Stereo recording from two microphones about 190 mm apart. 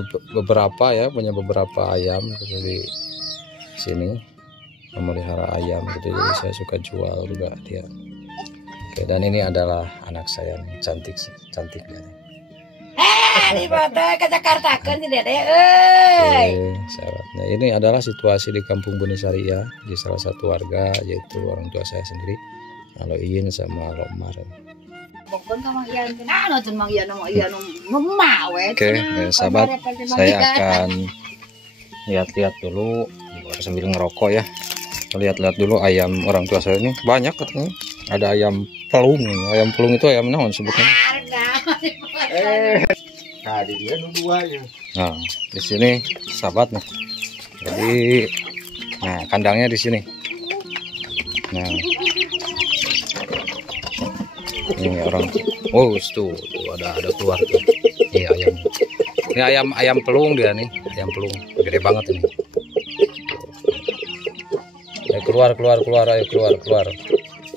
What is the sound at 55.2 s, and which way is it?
Speech, centre (ahead or behind).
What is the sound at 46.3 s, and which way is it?
Speech, 10° right (ahead or behind).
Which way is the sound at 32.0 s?
10° right (ahead or behind).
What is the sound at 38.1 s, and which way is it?
Speech, 10° right (ahead or behind).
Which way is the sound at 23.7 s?
60° left (ahead or behind).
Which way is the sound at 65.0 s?
Centre (ahead or behind).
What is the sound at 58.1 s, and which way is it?
Chicken, centre (ahead or behind).